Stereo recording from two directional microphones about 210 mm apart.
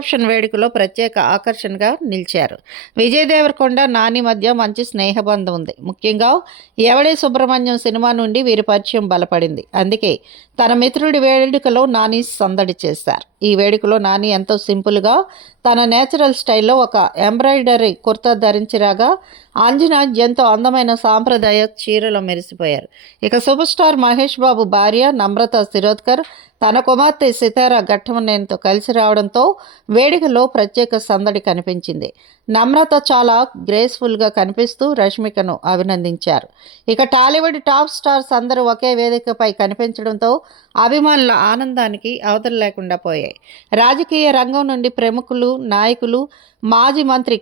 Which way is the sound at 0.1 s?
50° right (ahead or behind).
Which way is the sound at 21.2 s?
45° right (ahead or behind).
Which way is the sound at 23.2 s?
30° right (ahead or behind).